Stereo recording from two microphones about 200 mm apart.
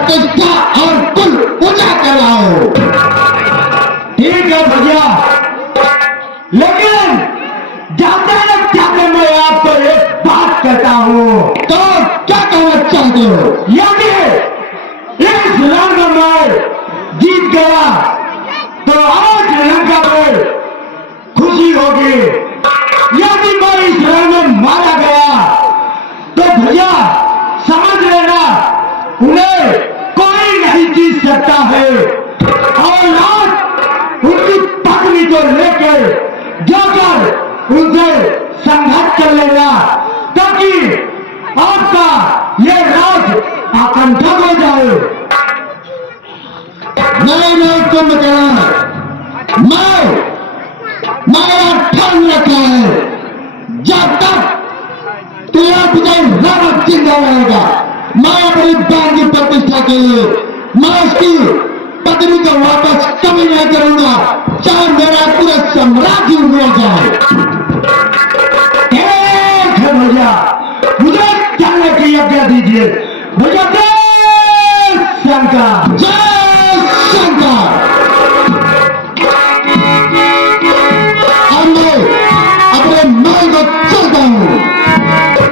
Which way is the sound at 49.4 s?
65° right (ahead or behind).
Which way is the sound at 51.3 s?
65° right (ahead or behind).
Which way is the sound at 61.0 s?
65° right (ahead or behind).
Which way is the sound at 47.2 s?
65° right (ahead or behind).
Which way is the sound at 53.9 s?
65° right (ahead or behind).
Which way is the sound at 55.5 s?
65° right (ahead or behind).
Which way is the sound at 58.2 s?
65° right (ahead or behind).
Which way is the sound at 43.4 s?
65° right (ahead or behind).